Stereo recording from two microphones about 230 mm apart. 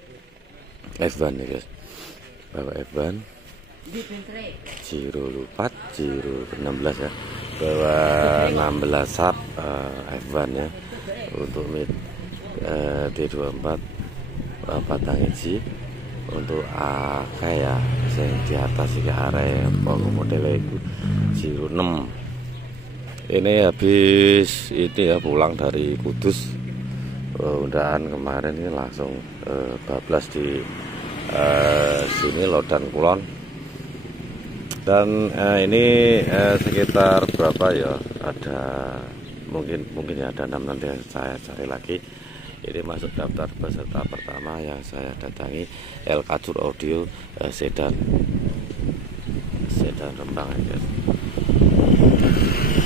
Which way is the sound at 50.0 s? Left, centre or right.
Centre.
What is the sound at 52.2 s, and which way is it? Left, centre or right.
Vehicle, left.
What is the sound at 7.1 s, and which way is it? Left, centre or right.
Speech, left.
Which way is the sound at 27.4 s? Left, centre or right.
Centre.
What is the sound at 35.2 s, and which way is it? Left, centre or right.
Speech, centre.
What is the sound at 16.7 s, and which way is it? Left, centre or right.
Speech, centre.